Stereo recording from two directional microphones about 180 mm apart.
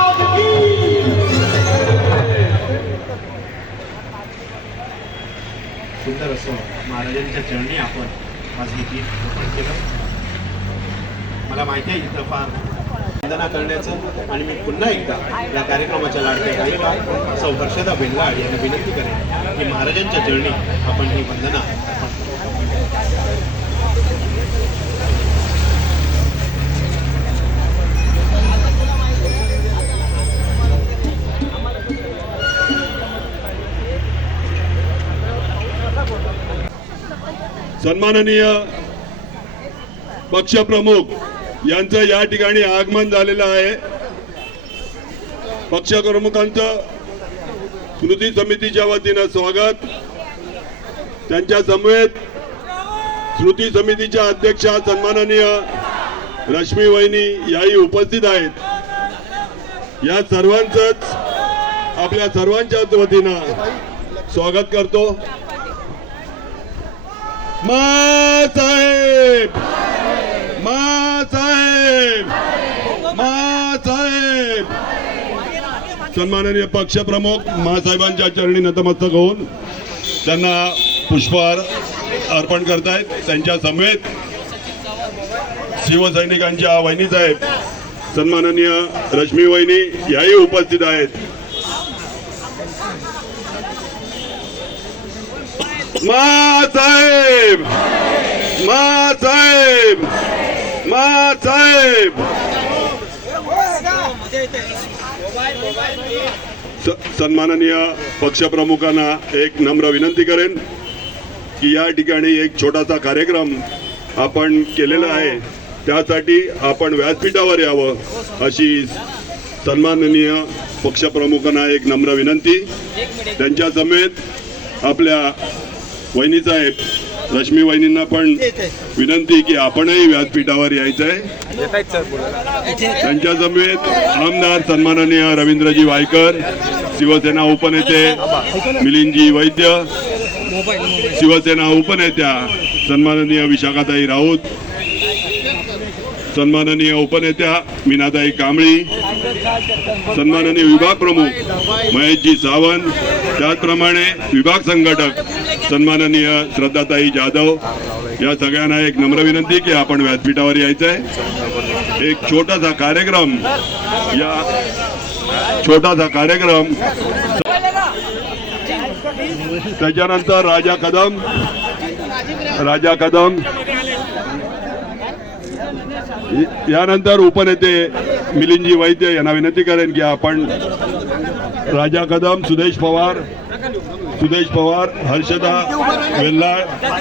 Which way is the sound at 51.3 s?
90° right.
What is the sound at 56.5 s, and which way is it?
A man's voice, 90° right.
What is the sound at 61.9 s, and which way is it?
A man's voice, 85° right.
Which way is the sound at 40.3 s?
90° right.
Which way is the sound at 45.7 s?
90° right.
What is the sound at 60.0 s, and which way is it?
A man's voice, 90° right.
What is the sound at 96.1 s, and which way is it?
A man's voice, 15° right (ahead or behind).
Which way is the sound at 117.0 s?
20° right (ahead or behind).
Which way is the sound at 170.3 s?
25° left (ahead or behind).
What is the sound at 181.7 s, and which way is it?
A man's voice, 15° left (ahead or behind).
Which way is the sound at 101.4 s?
20° right (ahead or behind).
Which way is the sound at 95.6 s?
45° right (ahead or behind).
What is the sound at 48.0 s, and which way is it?
A man's voice, 90° right.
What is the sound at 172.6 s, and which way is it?
A man's voice, 15° left (ahead or behind).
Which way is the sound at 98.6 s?
15° right (ahead or behind).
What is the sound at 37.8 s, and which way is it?
A man's voice, 90° right.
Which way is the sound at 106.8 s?
15° right (ahead or behind).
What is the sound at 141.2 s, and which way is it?
A man's voice, 5° right (ahead or behind).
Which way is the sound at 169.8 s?
10° left (ahead or behind).